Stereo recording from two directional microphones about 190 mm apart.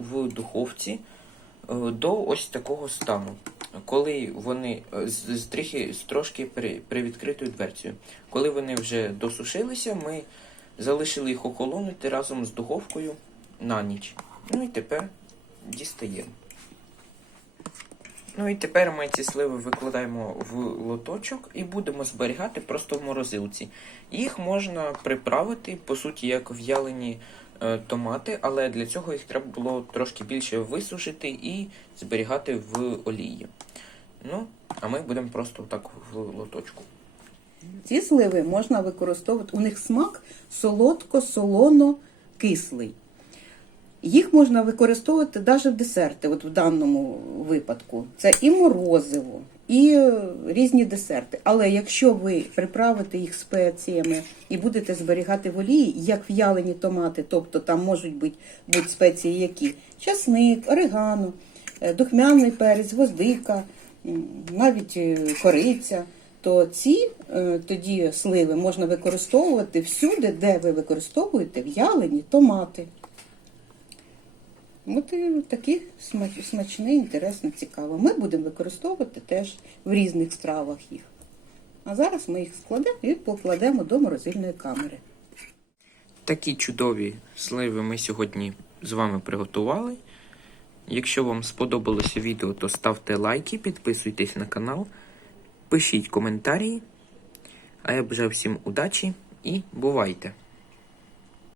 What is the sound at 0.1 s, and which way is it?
Speech, 10° left (ahead or behind).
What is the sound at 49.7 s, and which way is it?
Speech, 50° right (ahead or behind).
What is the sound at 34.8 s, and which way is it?
Speech, 5° left (ahead or behind).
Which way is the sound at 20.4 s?
5° left (ahead or behind).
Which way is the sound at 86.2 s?
10° left (ahead or behind).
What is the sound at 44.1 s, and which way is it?
Speech, 50° right (ahead or behind).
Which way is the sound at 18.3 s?
Centre (ahead or behind).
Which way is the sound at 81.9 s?
45° right (ahead or behind).